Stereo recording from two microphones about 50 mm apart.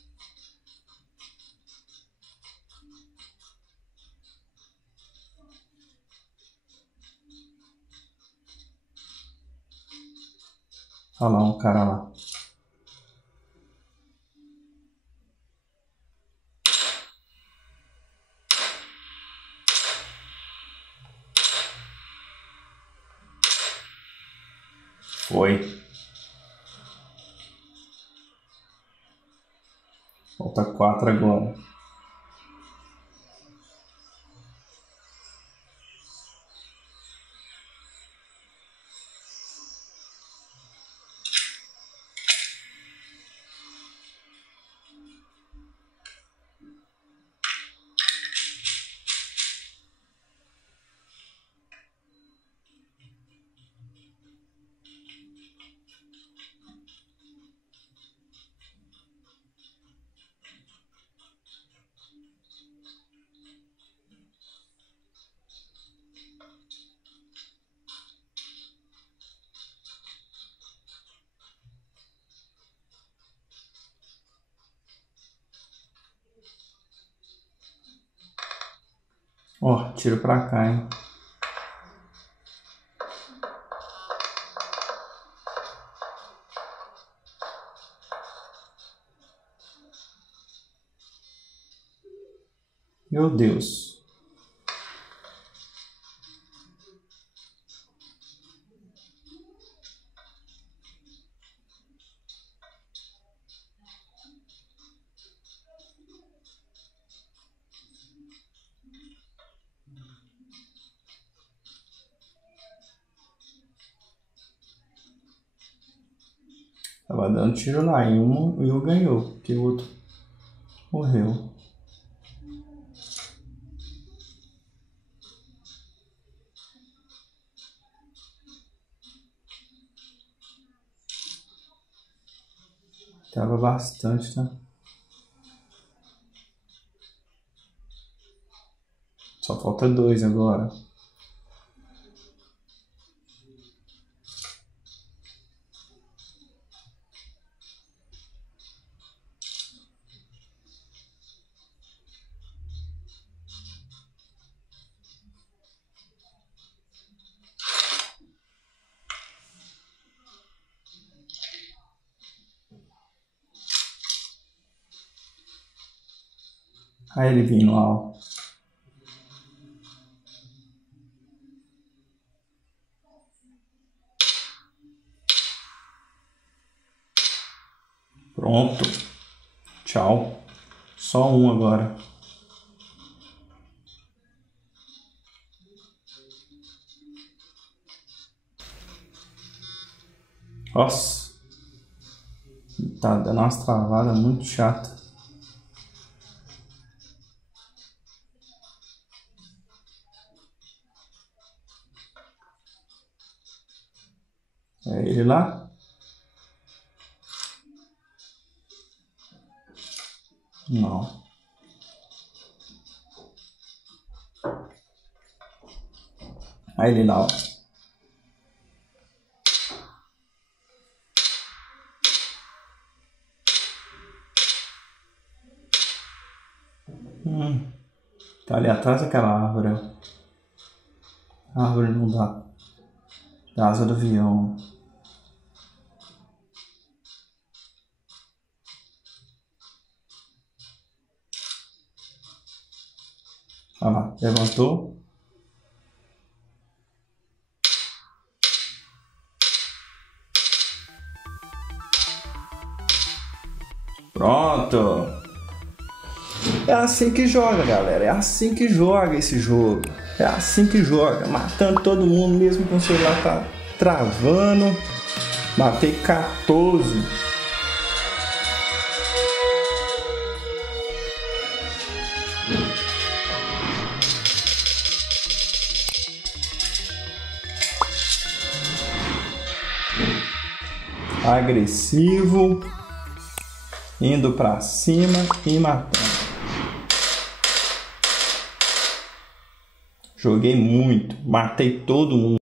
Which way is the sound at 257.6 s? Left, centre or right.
Centre.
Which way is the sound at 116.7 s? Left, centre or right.
Right.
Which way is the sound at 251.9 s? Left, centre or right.
Right.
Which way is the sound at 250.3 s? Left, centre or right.
Right.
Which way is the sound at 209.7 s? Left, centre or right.
Right.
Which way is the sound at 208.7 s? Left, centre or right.
Right.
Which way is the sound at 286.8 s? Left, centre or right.
Right.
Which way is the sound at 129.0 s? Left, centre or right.
Right.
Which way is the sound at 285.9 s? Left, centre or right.
Right.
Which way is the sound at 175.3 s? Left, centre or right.
Right.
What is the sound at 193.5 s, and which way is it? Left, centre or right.
Speech, centre.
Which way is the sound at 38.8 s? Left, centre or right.
Right.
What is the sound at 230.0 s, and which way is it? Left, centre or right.
Music, right.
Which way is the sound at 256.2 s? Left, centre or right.
Right.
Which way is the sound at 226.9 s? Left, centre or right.
Centre.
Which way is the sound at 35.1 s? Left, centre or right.
Right.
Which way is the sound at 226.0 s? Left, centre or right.
Centre.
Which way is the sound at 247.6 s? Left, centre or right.
Right.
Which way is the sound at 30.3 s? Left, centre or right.
Right.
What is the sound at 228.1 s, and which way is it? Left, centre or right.
Speech, right.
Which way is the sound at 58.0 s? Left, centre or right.
Right.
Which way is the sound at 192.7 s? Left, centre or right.
Right.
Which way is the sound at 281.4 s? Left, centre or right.
Right.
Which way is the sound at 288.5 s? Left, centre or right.
Right.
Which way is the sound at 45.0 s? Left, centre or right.
Right.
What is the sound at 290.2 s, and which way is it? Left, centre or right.
Speech, right.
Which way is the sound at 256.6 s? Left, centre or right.
Right.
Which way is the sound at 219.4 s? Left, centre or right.
Right.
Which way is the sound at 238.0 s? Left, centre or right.
Right.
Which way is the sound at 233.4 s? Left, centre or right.
Right.